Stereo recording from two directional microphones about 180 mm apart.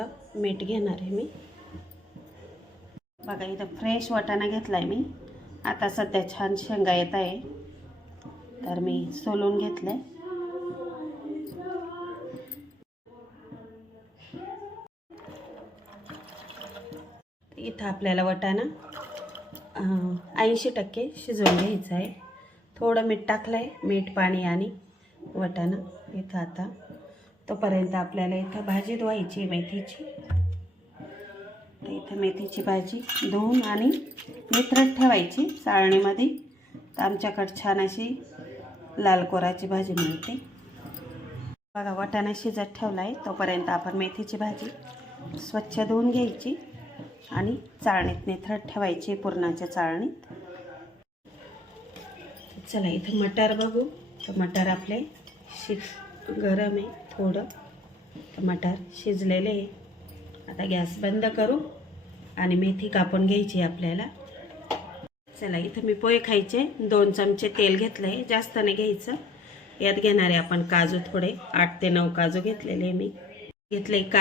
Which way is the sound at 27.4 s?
10° right (ahead or behind).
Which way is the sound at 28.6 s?
Centre (ahead or behind).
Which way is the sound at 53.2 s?
40° left (ahead or behind).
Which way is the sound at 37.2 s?
15° left (ahead or behind).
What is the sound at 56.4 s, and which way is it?
A woman's voice, 40° left (ahead or behind).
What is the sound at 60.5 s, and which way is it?
A woman's voice, 40° left (ahead or behind).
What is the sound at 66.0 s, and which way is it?
A woman's voice, 45° left (ahead or behind).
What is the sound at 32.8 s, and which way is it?
Speech, 20° right (ahead or behind).